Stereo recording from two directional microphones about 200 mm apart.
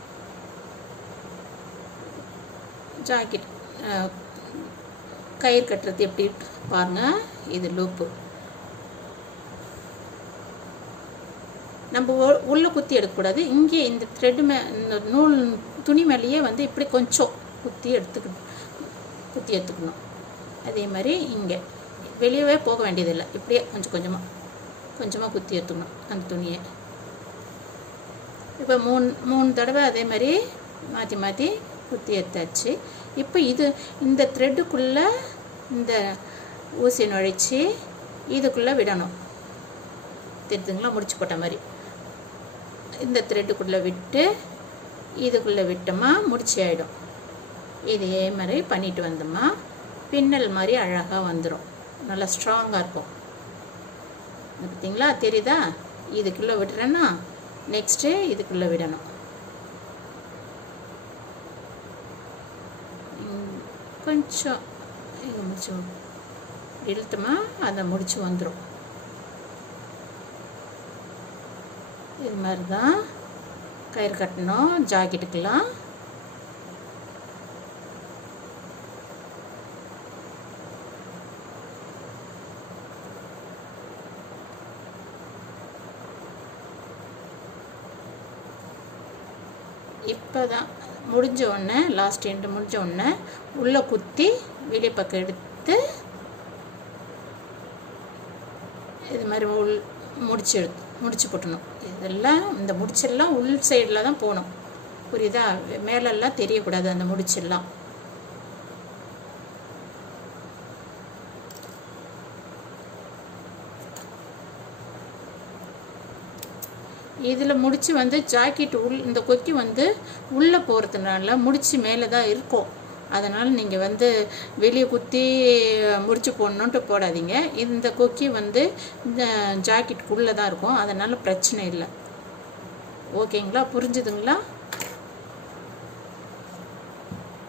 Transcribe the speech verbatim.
Jacket கயிறு கட்டுறது எப்படி பாருங்கள். இது லூப்பு நம்ம உள்ளே குத்தி எடுக்கக்கூடாது. இங்கே இந்த த்ரெட்டு மே இந்த நூல் துணி மேலேயே வந்து இப்படி கொஞ்சம் குத்தி எடுத்துக்கணும் குத்தி எடுத்துக்கணும். அதே மாதிரி இங்கே வெளியவே போக வேண்டியதில்லை. இப்படியே கொஞ்சம் கொஞ்சமாக கொஞ்சமாக குத்தி எடுத்துக்கணும் அந்த துணியை. இப்போ மூணு மூணு தடவை அதே மாதிரி மாற்றி மாற்றி குத்தி எடுத்தாச்சு. இப்போ இது இந்த த்ரெட்டுக்குள்ளே இந்த ஊசி நுழைச்சி இதுக்குள்ளே விடணும். தெரிஞ்சுங்களா? முடிச்சு போட்ட மாதிரி இந்த த்ரெட்டுக்குள்ளே விட்டு இதுக்குள்ளே விட்டோமா முடிச்சு ஆகிடும். இதே மாதிரி பண்ணிட்டு வந்தோமா பின்னல் மாதிரி அழகாக வந்துடும். நல்லா ஸ்ட்ராங்காக இருக்கும். பார்த்தீங்களா? தெரியுதா? இதுக்குள்ளே விட்டுறேன்னா நெக்ஸ்ட்டு இதுக்குள்ளே விடணும். கொஞ்சம் இங்கே முடிச்சு இழுத்தோமா அதை முடிச்சு வந்துடும். இது மாதிரி தான் கயிறு கட்டணும் ஜாக்கெட்டுக்கெல்லாம். இப்போ தான் முடிஞ்ச உடனே லாஸ்ட் எண்டு முடிஞ்ச உடனே உள்ளே குத்தி வெளியே பக்கம் எடுத்து இது மாதிரி உள் முடிச்சு எடுத்து முடிச்சு போட்டணும். இதெல்லாம் இந்த முடிச்செல்லாம் உள் சைடில் தான் போகணும். புரியுதா? மேலெல்லாம் தெரியக்கூடாது அந்த முடிச்செல்லாம். இதில் முடிச்சு வந்து ஜாக்கெட் உள் இந்த கொக்கி வந்து உள்ளே போகிறதுனால முடிச்சு மேலே தான் இருக்கும். அதனால் நீங்கள் வந்து வெளியே குத்தி முடிச்சு போடணுன்ட்டு போடாதீங்க. இந்த கொக்கி வந்து இந்த ஜாக்கெட்டுக்குள்ளே தான் இருக்கும். அதனால் பிரச்சனை இல்லை. ஓகேங்களா? புரிஞ்சுதுங்களா?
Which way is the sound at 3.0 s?
55° left (ahead or behind).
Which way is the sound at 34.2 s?
55° left (ahead or behind).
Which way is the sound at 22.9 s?
55° left (ahead or behind).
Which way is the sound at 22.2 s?
55° left (ahead or behind).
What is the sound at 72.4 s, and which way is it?
A woman's voice, 55° left (ahead or behind).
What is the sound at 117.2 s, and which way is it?
Speech, 55° left (ahead or behind).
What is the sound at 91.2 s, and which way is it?
A woman's voice, 55° left (ahead or behind).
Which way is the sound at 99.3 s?
55° left (ahead or behind).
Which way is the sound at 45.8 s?
55° left (ahead or behind).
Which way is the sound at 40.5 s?
55° left (ahead or behind).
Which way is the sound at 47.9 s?
55° left (ahead or behind).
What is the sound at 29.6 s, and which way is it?
Speech, 55° left (ahead or behind).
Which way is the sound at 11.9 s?
55° left (ahead or behind).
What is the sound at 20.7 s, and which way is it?
A woman's voice, 55° left (ahead or behind).